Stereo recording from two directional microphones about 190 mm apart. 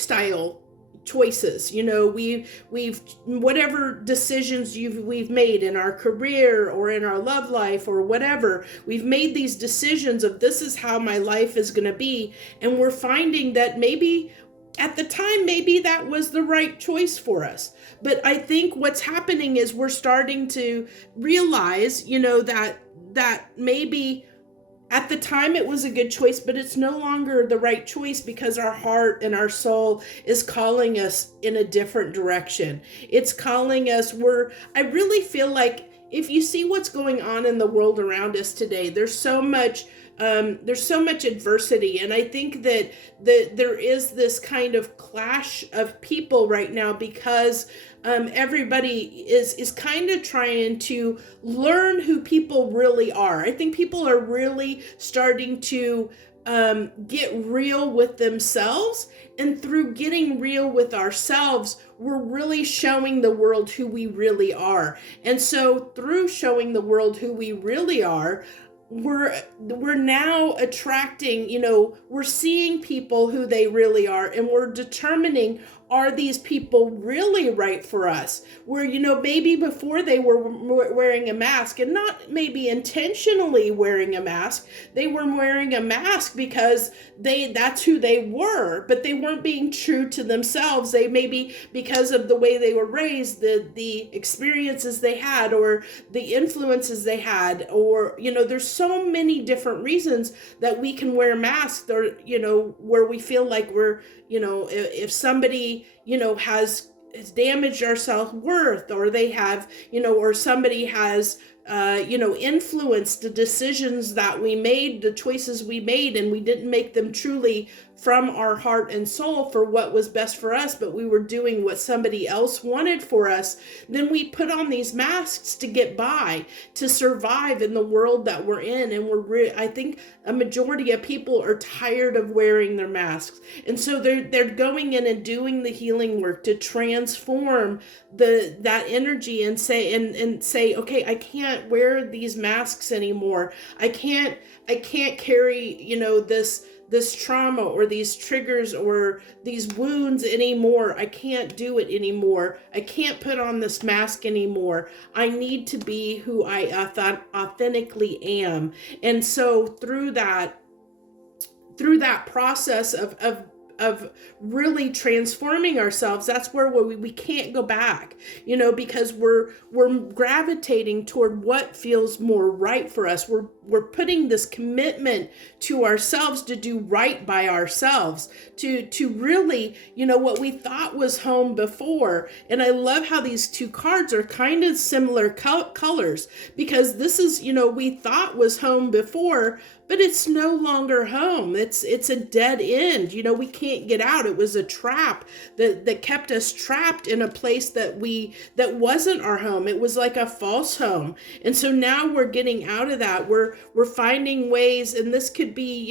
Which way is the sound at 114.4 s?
45° right (ahead or behind).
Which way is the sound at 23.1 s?
55° right (ahead or behind).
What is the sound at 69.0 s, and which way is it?
A woman's voice, 45° right (ahead or behind).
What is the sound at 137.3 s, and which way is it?
Speech, 45° right (ahead or behind).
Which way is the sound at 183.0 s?
50° right (ahead or behind).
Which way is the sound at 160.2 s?
45° right (ahead or behind).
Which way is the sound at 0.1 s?
45° right (ahead or behind).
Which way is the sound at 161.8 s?
45° right (ahead or behind).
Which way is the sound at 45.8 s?
45° right (ahead or behind).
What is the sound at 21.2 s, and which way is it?
A woman's voice, 60° right (ahead or behind).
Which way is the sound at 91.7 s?
40° right (ahead or behind).